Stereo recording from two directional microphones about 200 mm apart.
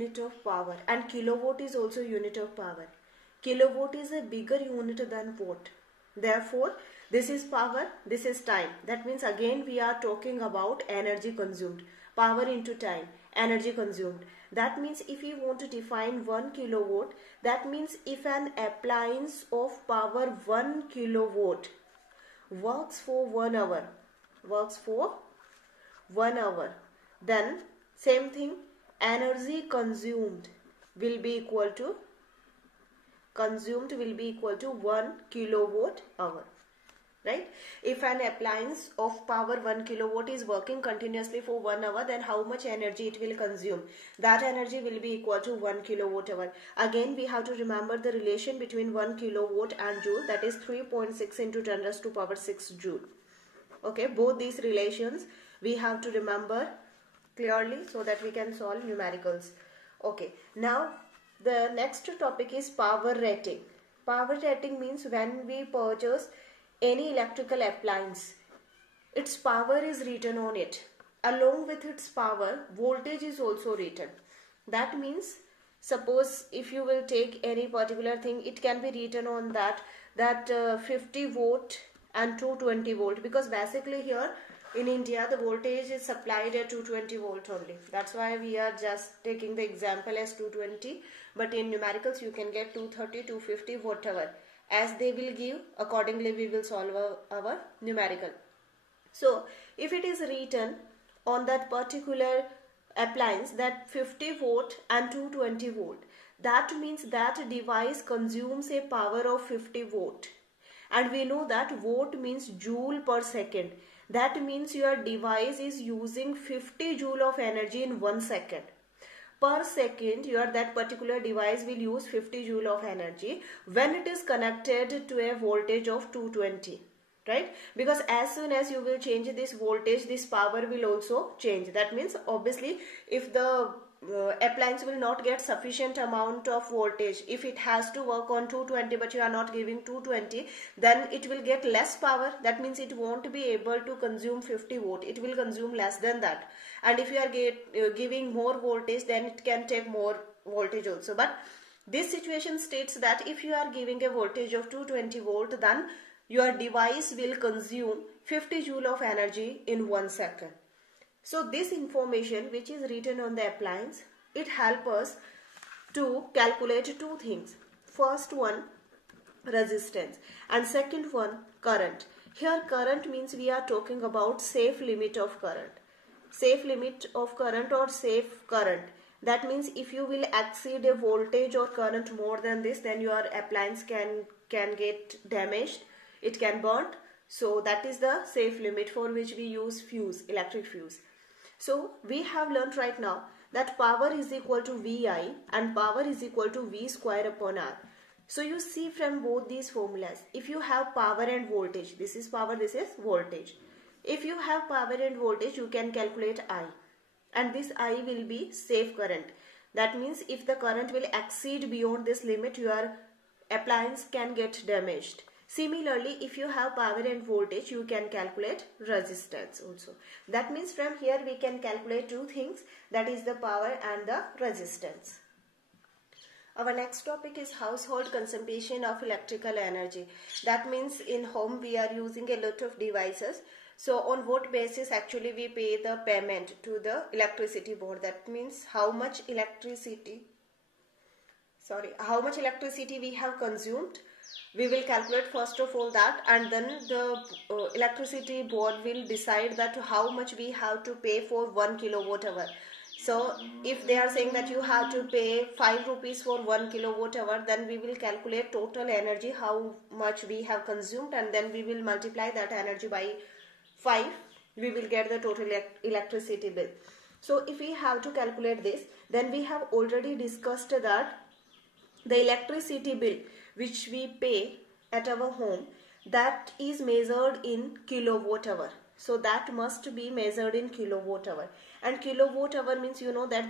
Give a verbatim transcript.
unit of power, and kilowatt is also unit of power. Kilowatt is a bigger unit than watt. Therefore, this is power, this is time. That means again we are talking about energy consumed. Power into time, energy consumed. That means if you want to define one kilowatt, that means if an appliance of power one kilowatt works for one hour, works for one hour, then same thing, energy consumed will be equal to, consumed will be equal to one kilowatt hour. Right? If an appliance of power one kilowatt is working continuously for one hour, then how much energy it will consume? That energy will be equal to one kilowatt hour. Again, we have to remember the relation between one kilowatt and joule, that is three point six into ten raised to power six joule. Okay, both these relations we have to remember clearly so that we can solve numericals. Okay, now the next topic is power rating. Power rating means when we purchase any electrical appliance, its power is written on it. Along with its power, voltage is also written. That means, suppose if you will take any particular thing, it can be written on that that uh, fifty volt and two hundred twenty volt, because basically here in India the voltage is supplied at two hundred twenty volt only. That's why we are just taking the example as two hundred twenty, but in numericals you can get two thirty, two fifty, whatever. As they will give, accordingly we will solve our, our numerical. So, if it is written on that particular appliance that fifty volt and two hundred twenty volt, that means that device consumes a power of fifty watt. And we know that watt means joule per second. That means your device is using fifty joule of energy in one second. Per second, your that particular device will use fifty joule of energy when it is connected to a voltage of two hundred twenty, right? Because as soon as you will change this voltage, this power will also change. That means obviously if the uh, appliance will not get sufficient amount of voltage, if it has to work on two hundred twenty but you are not giving two hundred twenty, then it will get less power. That means it won't be able to consume fifty watt. It will consume less than that. And if you are get, uh, giving more voltage, then it can take more voltage also. But this situation states that if you are giving a voltage of two hundred twenty volt, then your device will consume fifty joule of energy in one second. So this information which is written on the appliance, it helps us to calculate two things. First one, resistance, and second one, current. Here current means we are talking about safe limit of current. Safe limit of current or safe current. That means if you will exceed a voltage or current more than this, then your appliance can, can get damaged. It can burn. So that is the safe limit for which we use fuse, electric fuse. So we have learned right now that power is equal to V I and power is equal to V square upon R. So you see from both these formulas, if you have power and voltage, this is power, this is voltage. If you have power and voltage, you can calculate I. And this I will be safe current. That means if the current will exceed beyond this limit, your appliance can get damaged. Similarly, if you have power and voltage, you can calculate resistance also. That means from here we can calculate two things, that is the power and the resistance. Our next topic is household consumption of electrical energy. That means in home we are using a lot of devices. So on what basis actually we pay the payment to the electricity board? That means how much electricity, sorry, how much electricity we have consumed. We will calculate first of all that, and then the uh, electricity board will decide that how much we have to pay for one kilowatt hour. So if they are saying that you have to pay five rupees for one kilowatt hour, then we will calculate total energy, how much we have consumed, and then we will multiply that energy by five. We will get the total electricity bill. So if we have to calculate this, then we have already discussed that the electricity bill which we pay at our home, that is measured in kilowatt hour. So that must be measured in kilowatt hour. And kilowatt hour means, you know that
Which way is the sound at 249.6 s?
20° right (ahead or behind).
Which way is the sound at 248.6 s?
40° right (ahead or behind).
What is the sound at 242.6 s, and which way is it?
A woman's voice, 25° right (ahead or behind).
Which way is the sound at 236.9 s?
20° right (ahead or behind).